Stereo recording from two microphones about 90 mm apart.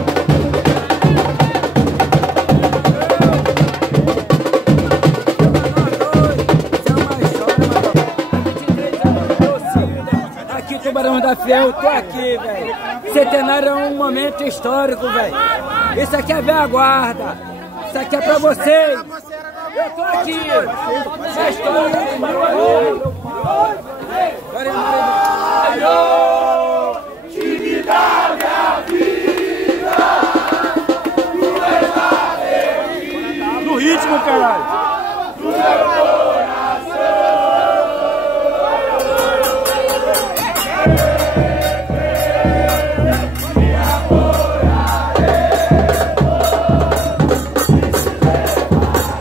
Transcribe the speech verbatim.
Tubarão da Fiel, tô aqui, velho. Centenário é um momento histórico, velho. Isso aqui é velha guarda. Isso aqui é pra vocês. Eu tô aqui. É a história do Tubarão. Time da minha vida. No ritmo, caralho.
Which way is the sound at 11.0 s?
55° left (ahead or behind).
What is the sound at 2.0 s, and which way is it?
Music, 30° right (ahead or behind).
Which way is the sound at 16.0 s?
35° left (ahead or behind).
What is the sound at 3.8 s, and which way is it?
Music, 10° right (ahead or behind).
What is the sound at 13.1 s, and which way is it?
A man's voice, 30° left (ahead or behind).